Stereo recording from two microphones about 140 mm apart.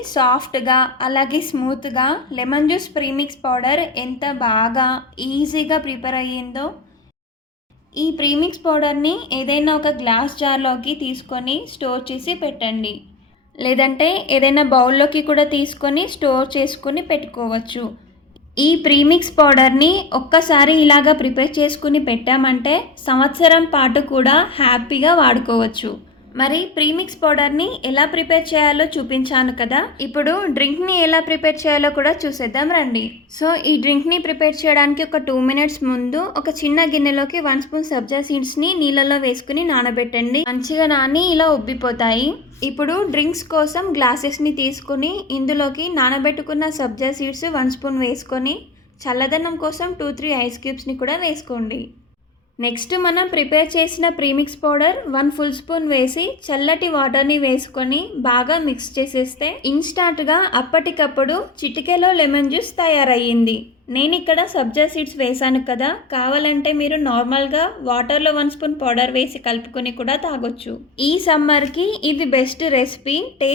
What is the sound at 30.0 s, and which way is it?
A woman's voice, 20° left (ahead or behind).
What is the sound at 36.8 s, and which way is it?
A woman's voice, 25° left (ahead or behind).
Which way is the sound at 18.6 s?
30° left (ahead or behind).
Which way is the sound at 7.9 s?
25° left (ahead or behind).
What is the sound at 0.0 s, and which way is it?
A woman's voice, 30° left (ahead or behind).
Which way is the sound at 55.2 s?
35° left (ahead or behind).